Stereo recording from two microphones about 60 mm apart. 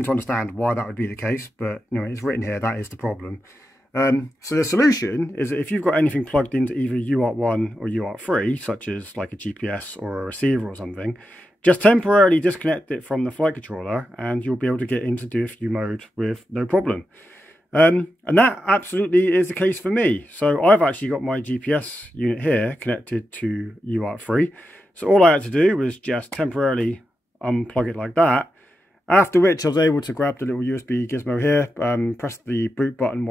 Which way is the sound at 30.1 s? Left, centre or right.
Left.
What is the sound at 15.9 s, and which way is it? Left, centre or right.
Speech, centre.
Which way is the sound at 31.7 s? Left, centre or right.
Left.